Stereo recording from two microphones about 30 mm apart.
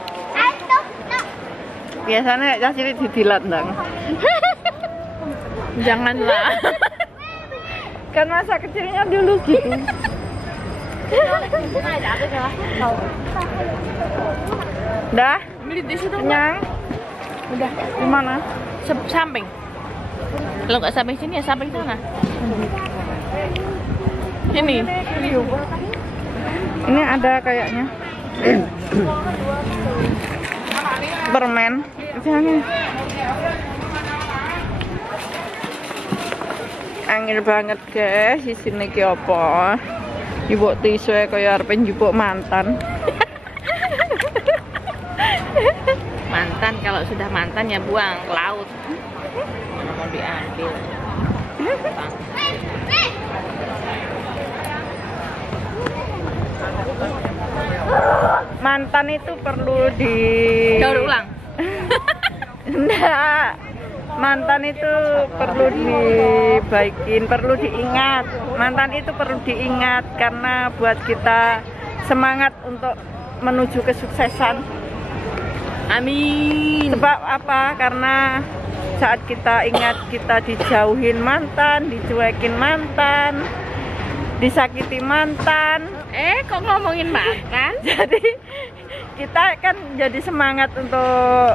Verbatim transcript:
Biasanya cah cilik didilat ndang. Janganlah. Kan masa kecilnya dulu gitu. Dah? Beli di situ. Kenyang? Udah. Di mana? Samping. Kalau nggak samping sini ya samping sana. Ini. Ini ada kayaknya. Permen. Ini. Angel banget guys, di sini ki apa? Ibu tisu kaya arep njupuk mantan. Mantan kalau sudah mantan ya buang ke laut. Mana mau diambil. Mantan itu perlu di daur ulang. Enggak. Mantan itu perlu dibaikin, perlu diingat. Mantan itu perlu diingat karena buat kita semangat untuk menuju kesuksesan. Amin. Sebab apa? Karena saat kita ingat kita dijauhin mantan, dicuekin mantan, disakiti mantan. Eh, kok ngomongin mantan? Jadi kita kan jadi semangat untuk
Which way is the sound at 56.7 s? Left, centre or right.
Left.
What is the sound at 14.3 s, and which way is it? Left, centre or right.
Run, left.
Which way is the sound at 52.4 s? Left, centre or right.
Left.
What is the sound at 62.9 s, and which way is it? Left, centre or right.
A man's voice, left.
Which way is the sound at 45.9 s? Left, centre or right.
Left.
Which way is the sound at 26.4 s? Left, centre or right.
Left.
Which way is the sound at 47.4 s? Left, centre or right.
Right.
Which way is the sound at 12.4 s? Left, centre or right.
Left.